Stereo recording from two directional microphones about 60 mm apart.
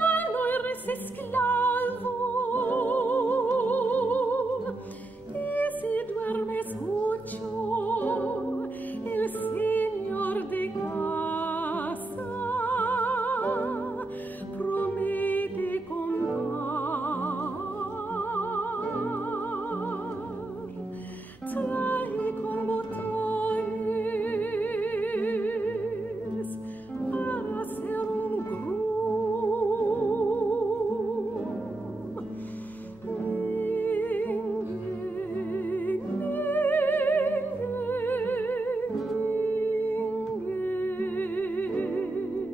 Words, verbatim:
no eres esclavo, y si duermes mucho, el señor de casa promete comprar, trae con botones para hacer un groom.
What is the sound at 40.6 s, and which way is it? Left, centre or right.
Humming, left.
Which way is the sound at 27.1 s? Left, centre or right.
Left.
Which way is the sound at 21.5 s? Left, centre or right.
Left.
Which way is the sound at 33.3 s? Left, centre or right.
Left.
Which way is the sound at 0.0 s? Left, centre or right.
Left.